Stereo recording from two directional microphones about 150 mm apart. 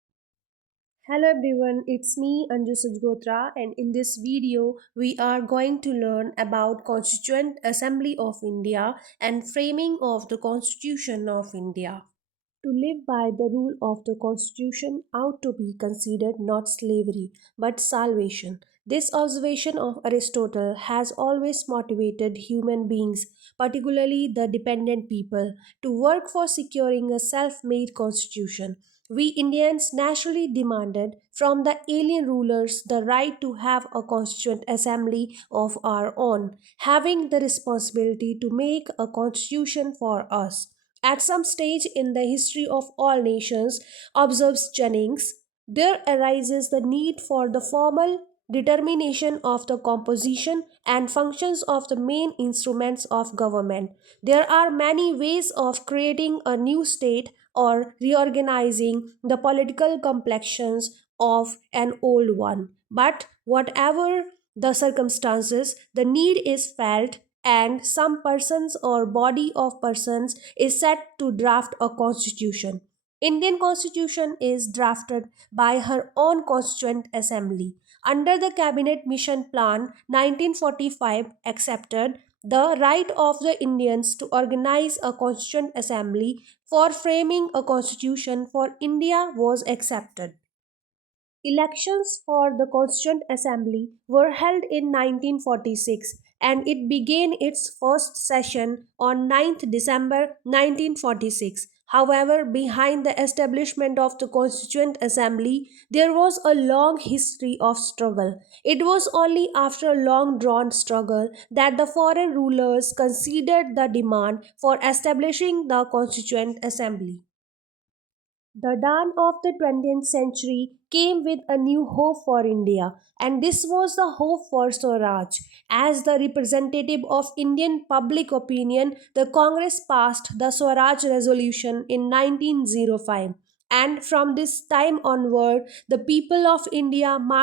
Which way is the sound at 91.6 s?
35° right (ahead or behind).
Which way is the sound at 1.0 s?
60° right (ahead or behind).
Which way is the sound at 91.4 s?
30° right (ahead or behind).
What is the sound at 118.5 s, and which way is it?
Speech, 30° right (ahead or behind).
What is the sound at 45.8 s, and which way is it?
Speech, 40° right (ahead or behind).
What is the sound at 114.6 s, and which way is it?
Speech, 40° right (ahead or behind).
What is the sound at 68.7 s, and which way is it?
Speech, 35° right (ahead or behind).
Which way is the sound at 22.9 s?
35° right (ahead or behind).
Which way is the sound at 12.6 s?
35° right (ahead or behind).